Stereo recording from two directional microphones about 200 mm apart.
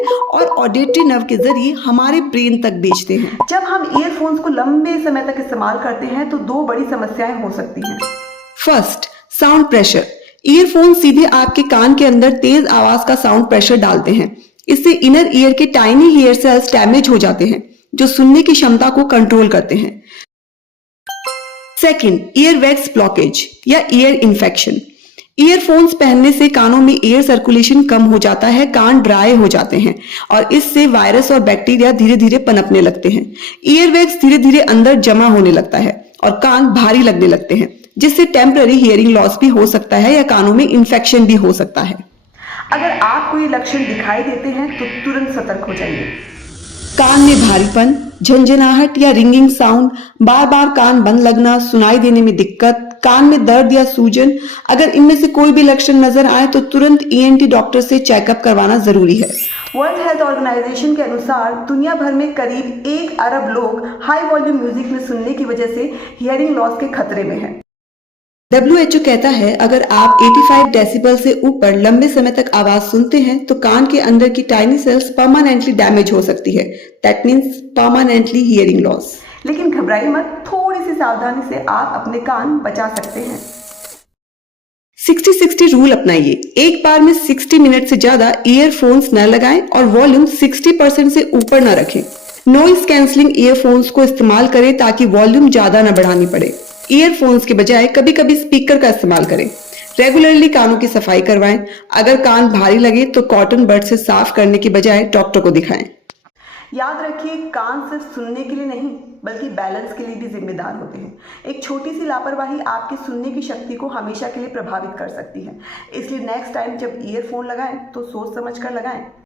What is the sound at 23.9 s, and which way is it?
A woman's voice, 55° left (ahead or behind).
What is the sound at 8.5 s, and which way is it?
A woman's voice, 50° left (ahead or behind).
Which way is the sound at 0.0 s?
50° left (ahead or behind).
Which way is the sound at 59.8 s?
Centre (ahead or behind).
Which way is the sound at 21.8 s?
55° left (ahead or behind).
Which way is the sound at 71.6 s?
50° left (ahead or behind).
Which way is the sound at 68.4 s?
45° left (ahead or behind).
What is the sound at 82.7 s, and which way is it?
A woman's voice, centre (ahead or behind).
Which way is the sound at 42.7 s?
Centre (ahead or behind).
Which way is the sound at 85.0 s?
50° left (ahead or behind).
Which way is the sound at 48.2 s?
35° left (ahead or behind).